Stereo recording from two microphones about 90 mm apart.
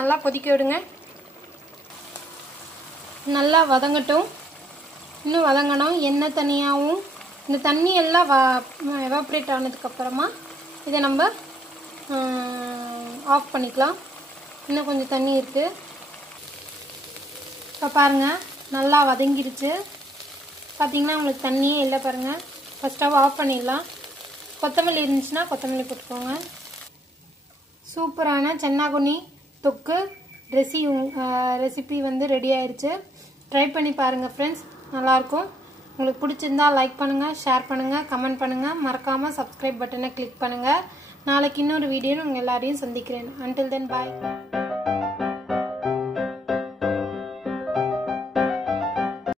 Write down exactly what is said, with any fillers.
நல்லா கொதிக்க விடுங்க. நல்லா வதங்கட்டும். இன்னும் வதங்கணும். எண்ணெய் தனியாகவும் இந்த தண்ணி எல்லாம் வா எவாப்ரேட் ஆனதுக்கப்புறமா இதை நம்ம ஆஃப் பண்ணிக்கலாம். இன்னும் கொஞ்சம் தண்ணி இருக்குது. இப்போ பாருங்கள் நல்லா வதங்கிருச்சு. பார்த்திங்கன்னா உங்களுக்கு தண்ணியே இல்லை பாருங்கள். ஃபஸ்ட் ஸ்டவ் ஆஃப் பண்ணிடலாம். கொத்தமல்லி இருந்துச்சுன்னா கொத்தமல்லி போட்டுக்கோங்க. சூப்பரான சென்னாகுனி தொக்கு ரெசி ரெசிபி வந்து ரெடி ஆயிடுச்சு. ட்ரை பண்ணி பாருங்கள் ஃப்ரெண்ட்ஸ், நல்லாயிருக்கும். உங்களுக்கு பிடிச்சிருந்தா லைக் பண்ணுங்கள், ஷேர் பண்ணுங்கள், கமெண்ட் பண்ணுங்கள். மறக்காமல் சப்ஸ்கிரைப் பட்டனை கிளிக் பண்ணுங்கள். நாளைக்கு இன்னொரு வீடியோவில் உங்கள் எல்லாரையும் சந்திக்கிறேன். அன்டில் தென் பாய்.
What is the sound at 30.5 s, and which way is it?
Frying, 40° right (ahead or behind).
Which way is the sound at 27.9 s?
45° right (ahead or behind).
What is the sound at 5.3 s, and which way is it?
Speech, 50° right (ahead or behind).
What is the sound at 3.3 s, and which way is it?
Speech, 55° right (ahead or behind).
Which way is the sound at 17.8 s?
30° right (ahead or behind).